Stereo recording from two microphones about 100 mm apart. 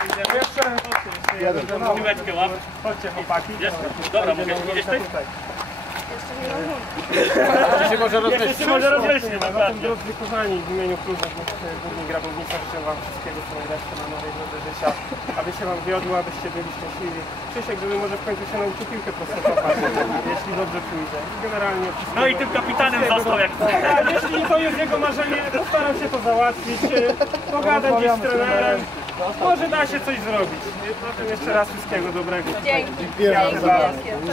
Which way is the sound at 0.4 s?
25° right (ahead or behind).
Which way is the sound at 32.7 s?
5° left (ahead or behind).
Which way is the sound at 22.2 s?
5° right (ahead or behind).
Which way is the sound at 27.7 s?
5° right (ahead or behind).